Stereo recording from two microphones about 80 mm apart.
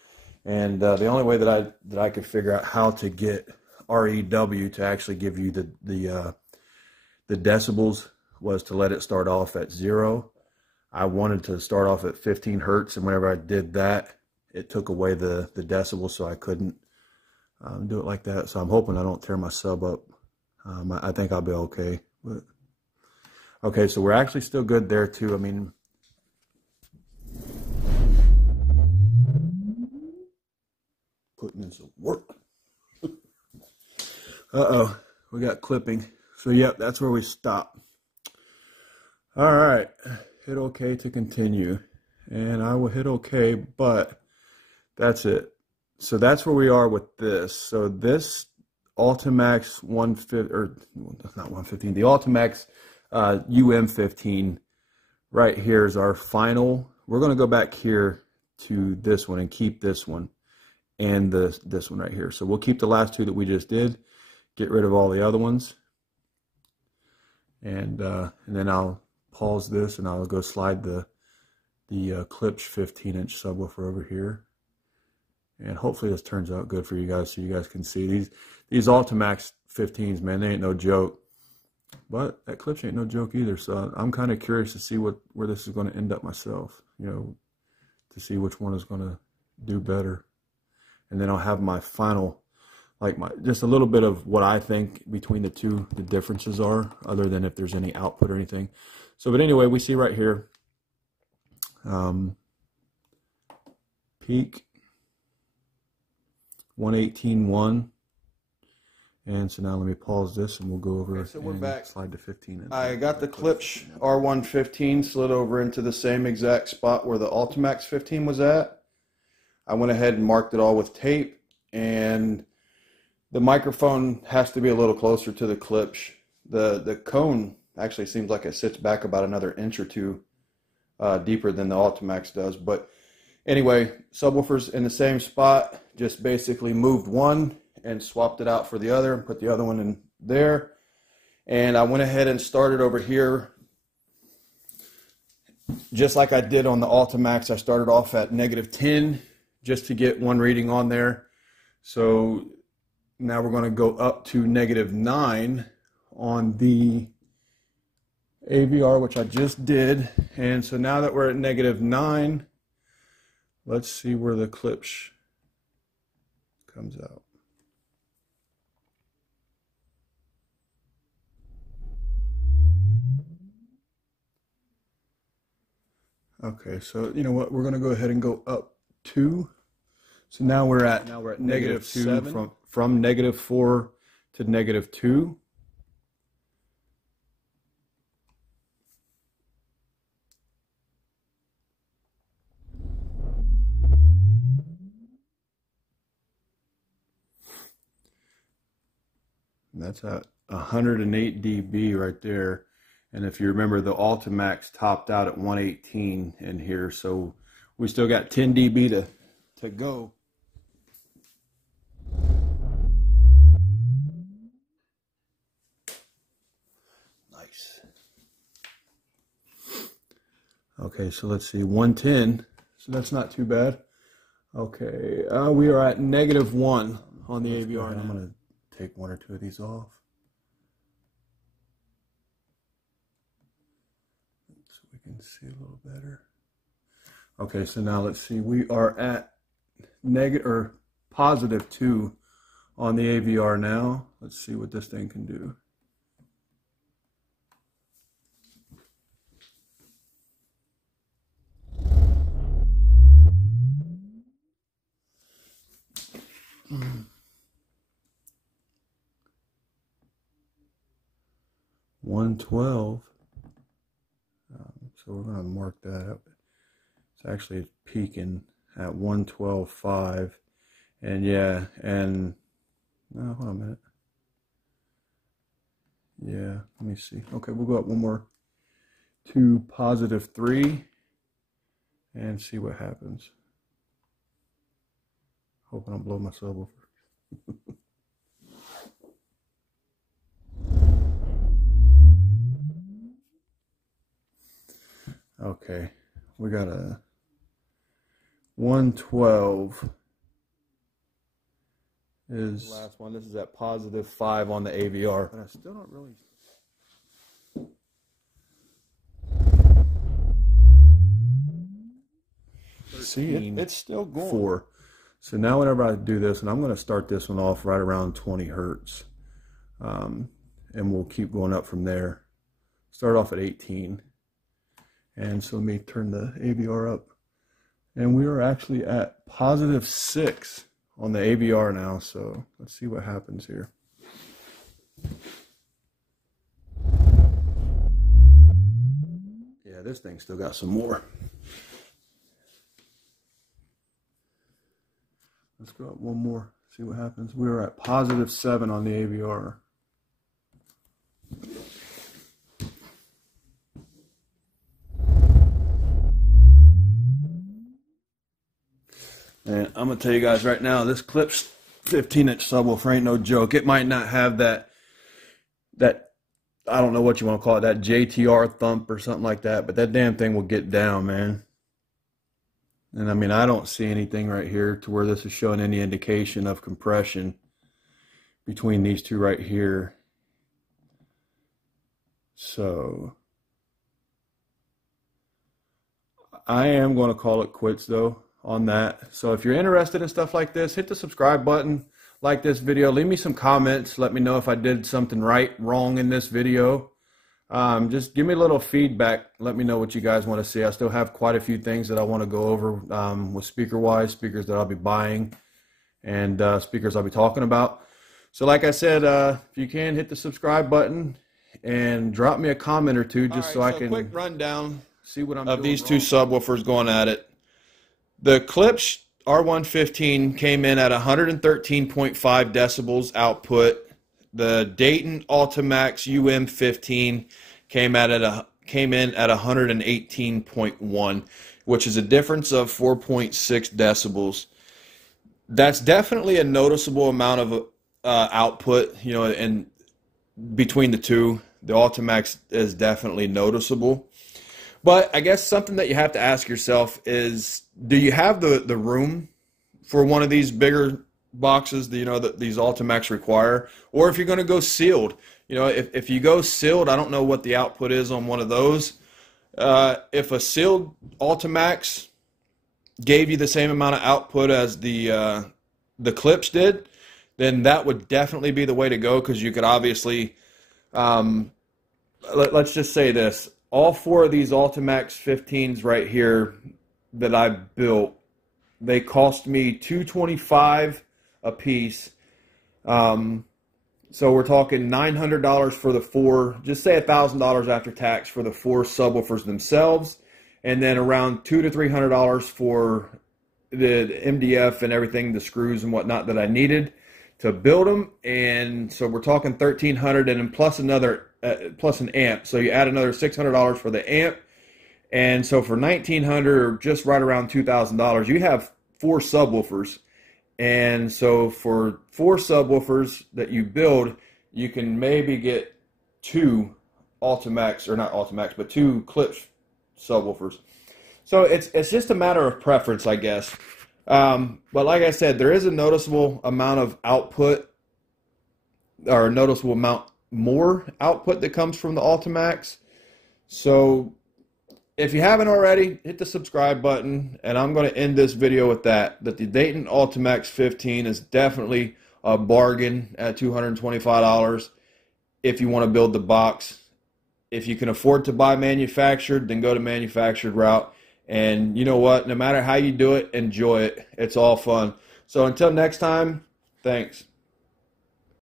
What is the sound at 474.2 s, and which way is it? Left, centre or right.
Speech, right.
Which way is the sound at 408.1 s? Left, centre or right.
Centre.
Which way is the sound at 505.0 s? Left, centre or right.
Centre.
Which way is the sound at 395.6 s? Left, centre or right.
Centre.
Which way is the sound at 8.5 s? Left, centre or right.
Right.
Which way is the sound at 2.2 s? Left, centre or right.
Right.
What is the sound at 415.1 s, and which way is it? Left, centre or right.
A man's voice, centre.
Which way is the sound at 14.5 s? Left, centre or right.
Right.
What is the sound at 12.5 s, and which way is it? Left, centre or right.
Speech, centre.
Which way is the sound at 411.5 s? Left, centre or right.
Centre.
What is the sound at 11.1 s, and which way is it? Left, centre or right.
Speech, centre.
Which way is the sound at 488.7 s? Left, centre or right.
Right.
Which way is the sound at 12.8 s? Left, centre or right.
Centre.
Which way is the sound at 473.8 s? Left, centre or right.
Centre.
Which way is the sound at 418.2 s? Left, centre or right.
Centre.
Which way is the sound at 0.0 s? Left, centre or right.
Right.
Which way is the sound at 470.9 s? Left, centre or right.
Right.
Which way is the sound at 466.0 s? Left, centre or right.
Centre.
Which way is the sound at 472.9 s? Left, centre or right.
Right.